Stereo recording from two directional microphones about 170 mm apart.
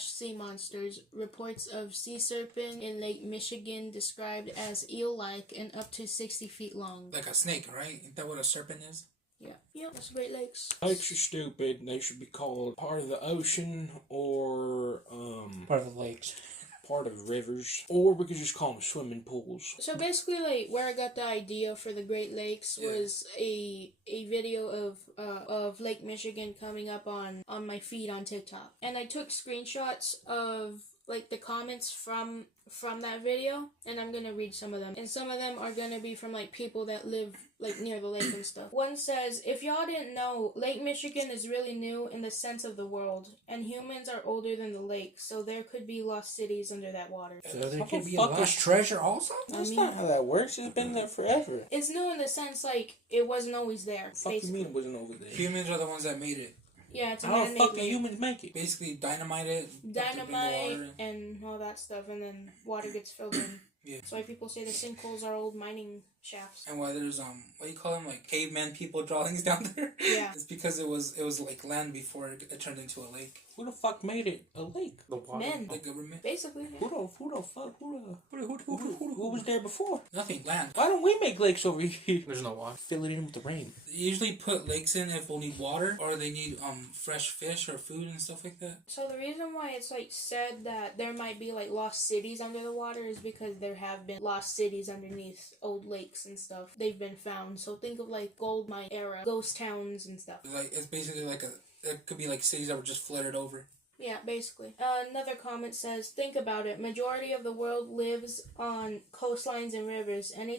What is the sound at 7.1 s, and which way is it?
Speech, 40° right (ahead or behind).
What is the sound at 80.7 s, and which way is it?
Speech, 35° left (ahead or behind).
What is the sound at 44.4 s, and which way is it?
Speech, 40° left (ahead or behind).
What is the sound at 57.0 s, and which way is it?
Speech, 40° left (ahead or behind).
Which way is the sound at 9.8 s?
35° left (ahead or behind).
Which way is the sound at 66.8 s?
40° right (ahead or behind).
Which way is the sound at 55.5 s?
40° right (ahead or behind).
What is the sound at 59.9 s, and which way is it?
Speech, 40° left (ahead or behind).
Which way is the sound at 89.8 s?
35° left (ahead or behind).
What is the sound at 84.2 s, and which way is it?
Speech, 40° right (ahead or behind).